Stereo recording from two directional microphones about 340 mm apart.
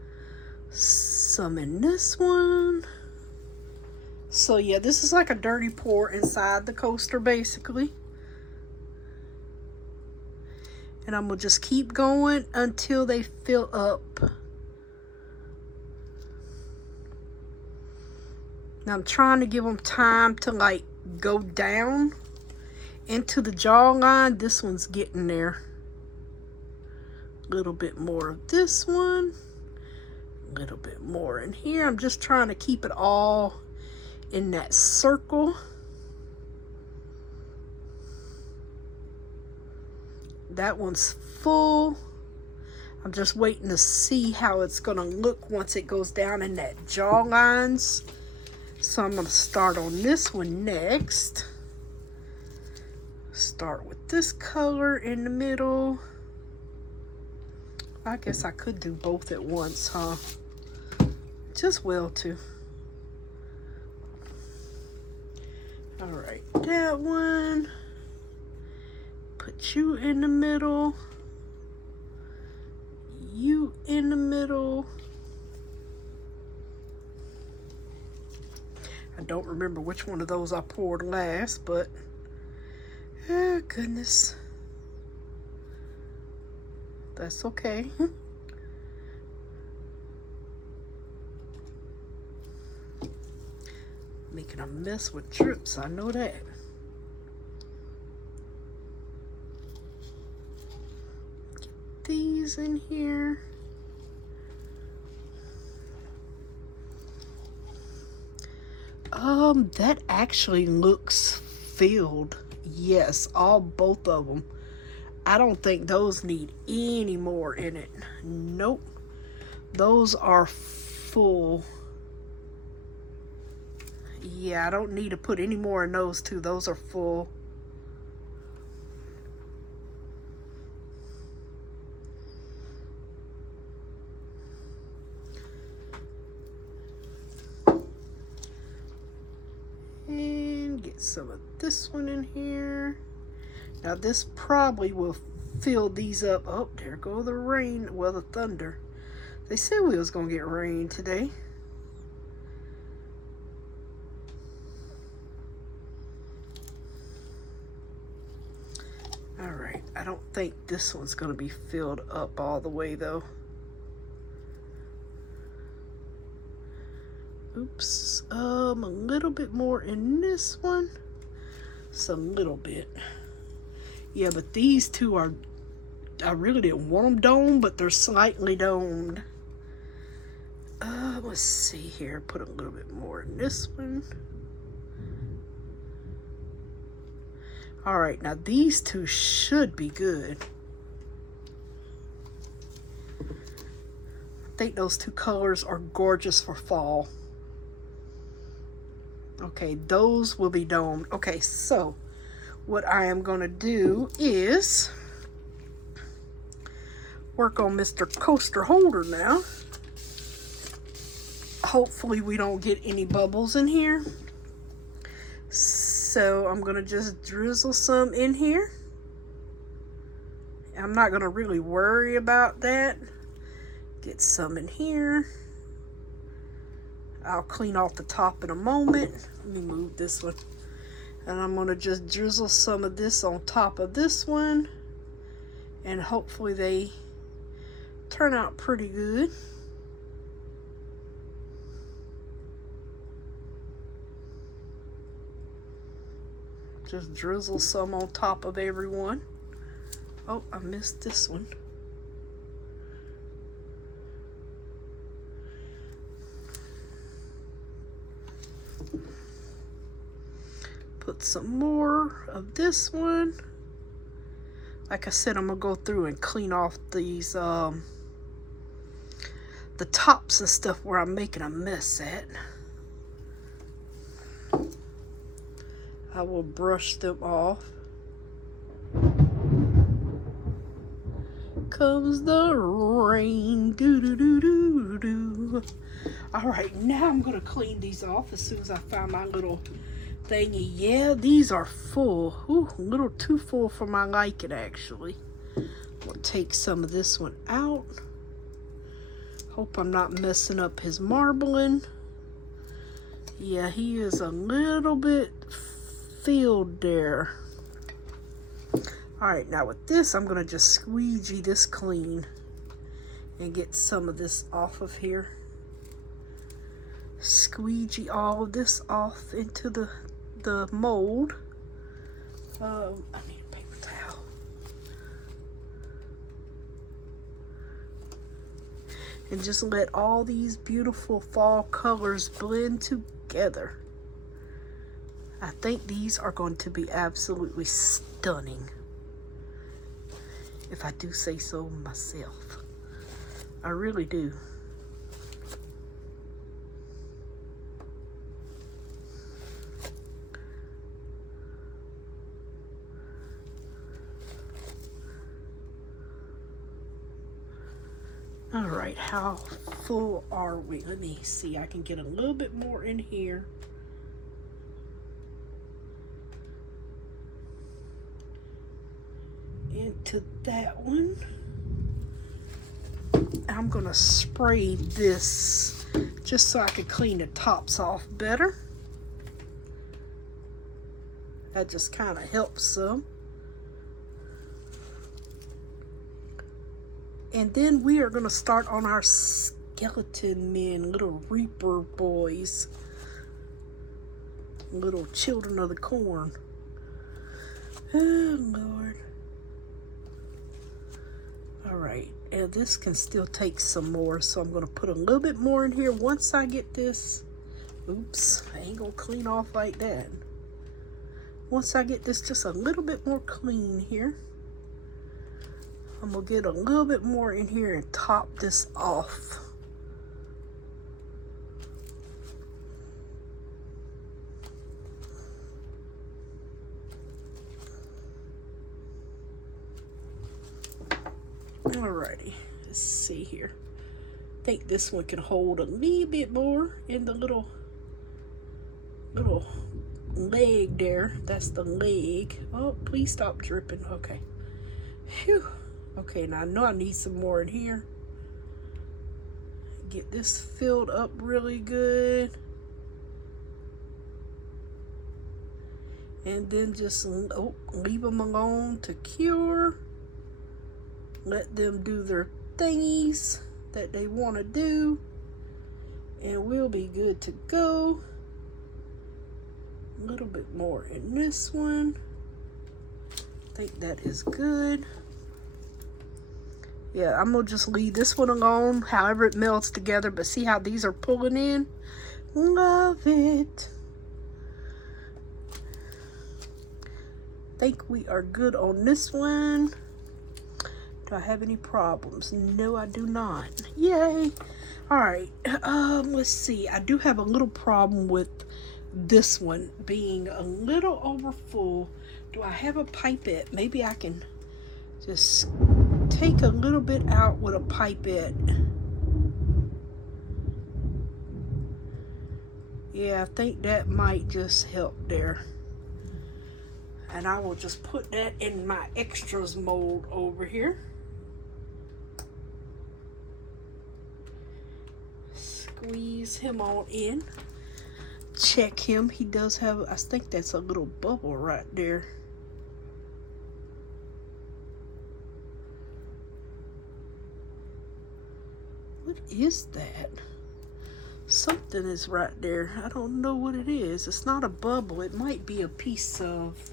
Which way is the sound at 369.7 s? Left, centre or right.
Right.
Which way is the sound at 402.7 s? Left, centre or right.
Centre.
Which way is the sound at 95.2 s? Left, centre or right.
Centre.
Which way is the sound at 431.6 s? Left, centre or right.
Centre.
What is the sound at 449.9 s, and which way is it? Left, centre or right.
Speech, centre.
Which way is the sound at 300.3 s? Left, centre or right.
Left.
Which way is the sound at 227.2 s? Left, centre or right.
Centre.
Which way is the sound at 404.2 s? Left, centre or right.
Centre.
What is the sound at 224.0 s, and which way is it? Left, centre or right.
Speech, centre.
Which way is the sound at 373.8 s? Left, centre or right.
Centre.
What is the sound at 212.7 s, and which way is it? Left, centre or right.
Music, left.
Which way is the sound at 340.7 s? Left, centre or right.
Centre.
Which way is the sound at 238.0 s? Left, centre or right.
Centre.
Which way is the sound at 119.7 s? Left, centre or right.
Left.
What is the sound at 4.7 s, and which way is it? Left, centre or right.
Speech, centre.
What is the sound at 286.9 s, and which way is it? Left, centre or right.
A woman's voice, left.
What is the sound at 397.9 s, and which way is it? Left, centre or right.
Speech, centre.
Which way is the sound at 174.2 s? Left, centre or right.
Left.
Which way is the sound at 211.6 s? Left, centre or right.
Centre.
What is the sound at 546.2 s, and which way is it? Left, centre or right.
Speech, left.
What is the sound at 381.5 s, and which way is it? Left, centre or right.
Speech, centre.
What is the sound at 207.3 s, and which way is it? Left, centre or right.
A woman's voice, centre.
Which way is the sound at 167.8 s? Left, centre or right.
Centre.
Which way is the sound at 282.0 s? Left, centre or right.
Centre.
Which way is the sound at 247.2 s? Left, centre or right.
Centre.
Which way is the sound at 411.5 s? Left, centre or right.
Centre.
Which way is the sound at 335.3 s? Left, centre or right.
Centre.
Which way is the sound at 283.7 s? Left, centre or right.
Centre.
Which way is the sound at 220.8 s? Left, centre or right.
Centre.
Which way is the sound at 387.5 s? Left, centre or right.
Centre.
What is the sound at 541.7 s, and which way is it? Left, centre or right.
Speech, centre.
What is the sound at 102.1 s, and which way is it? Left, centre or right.
Speech, centre.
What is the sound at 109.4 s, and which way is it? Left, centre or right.
A woman's voice, left.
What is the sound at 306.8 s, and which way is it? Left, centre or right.
Speech, centre.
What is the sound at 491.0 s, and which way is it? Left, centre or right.
A woman's voice, centre.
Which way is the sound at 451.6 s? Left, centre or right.
Centre.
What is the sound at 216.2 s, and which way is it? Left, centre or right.
Speech, centre.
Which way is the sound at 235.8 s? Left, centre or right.
Centre.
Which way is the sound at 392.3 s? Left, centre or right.
Centre.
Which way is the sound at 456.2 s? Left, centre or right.
Centre.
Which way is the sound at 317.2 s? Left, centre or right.
Centre.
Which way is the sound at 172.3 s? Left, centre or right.
Left.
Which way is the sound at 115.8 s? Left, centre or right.
Centre.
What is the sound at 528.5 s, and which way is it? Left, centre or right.
A woman's voice, left.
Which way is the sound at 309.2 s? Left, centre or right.
Centre.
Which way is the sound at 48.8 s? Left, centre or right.
Centre.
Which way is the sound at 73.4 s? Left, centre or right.
Centre.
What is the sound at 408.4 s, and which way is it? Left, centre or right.
Speech, centre.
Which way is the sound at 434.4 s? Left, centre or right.
Centre.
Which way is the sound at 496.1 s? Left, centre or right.
Left.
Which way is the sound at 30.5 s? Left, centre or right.
Centre.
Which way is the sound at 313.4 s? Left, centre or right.
Centre.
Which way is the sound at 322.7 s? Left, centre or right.
Centre.